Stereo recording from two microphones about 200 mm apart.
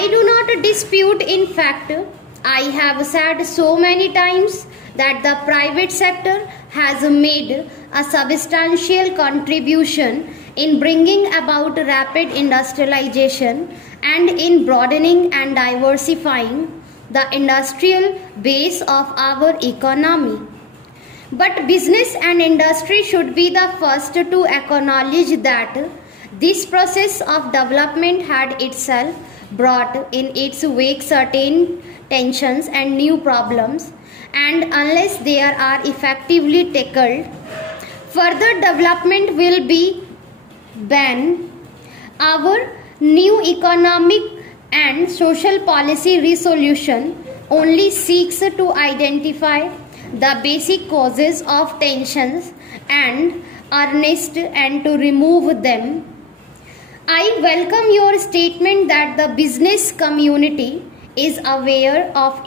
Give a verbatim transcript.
I do not dispute. In fact, I have said so many times that the private sector has made a substantial contribution in bringing about rapid industrialization and in broadening and diversifying the industrial base of our economy. But business and industry should be the first to acknowledge that this process of development had itself brought in its wake certain tensions and new problems, and unless they are effectively tackled, further development will be barren. Our new economic and social policy resolution only seeks to identify the basic causes of tensions and earnest and to remove them. I welcome your statement that the business community is aware of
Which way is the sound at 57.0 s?
50° left (ahead or behind).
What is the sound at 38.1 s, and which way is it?
A woman's voice, 50° left (ahead or behind).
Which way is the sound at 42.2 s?
45° left (ahead or behind).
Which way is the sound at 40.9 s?
50° left (ahead or behind).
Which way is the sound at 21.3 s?
50° left (ahead or behind).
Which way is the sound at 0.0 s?
50° left (ahead or behind).